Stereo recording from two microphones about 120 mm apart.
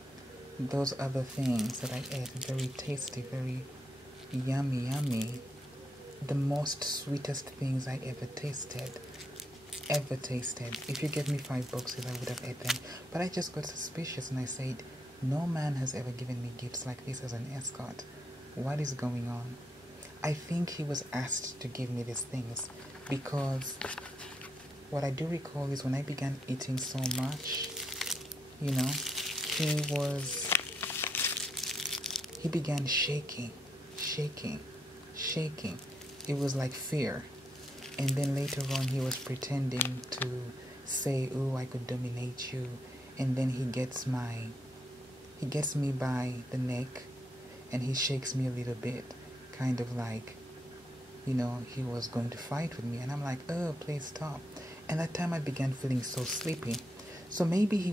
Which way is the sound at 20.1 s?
30° right (ahead or behind).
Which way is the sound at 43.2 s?
30° right (ahead or behind).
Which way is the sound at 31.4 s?
Centre (ahead or behind).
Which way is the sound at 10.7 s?
5° right (ahead or behind).